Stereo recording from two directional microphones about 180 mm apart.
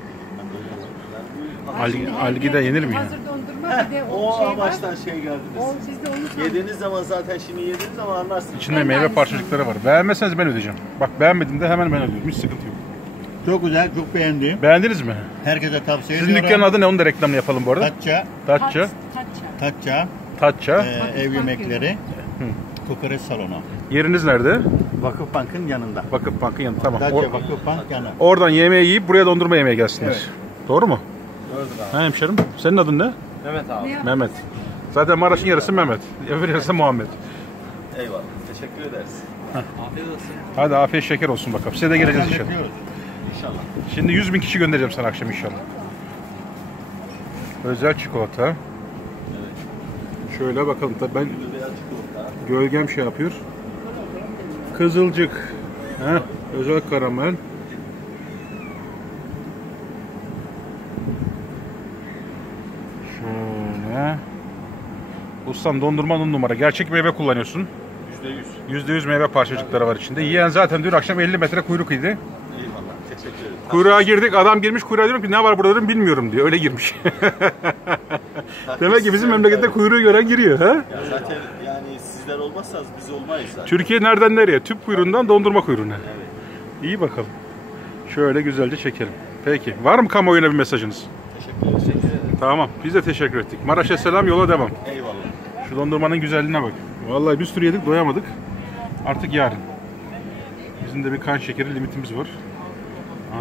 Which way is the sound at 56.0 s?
15° right (ahead or behind).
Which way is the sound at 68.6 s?
Centre (ahead or behind).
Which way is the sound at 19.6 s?
50° left (ahead or behind).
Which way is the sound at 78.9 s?
20° right (ahead or behind).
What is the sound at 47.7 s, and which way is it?
Speech, 10° right (ahead or behind).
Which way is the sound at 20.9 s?
55° left (ahead or behind).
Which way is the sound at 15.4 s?
55° left (ahead or behind).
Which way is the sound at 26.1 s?
15° right (ahead or behind).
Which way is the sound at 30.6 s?
25° right (ahead or behind).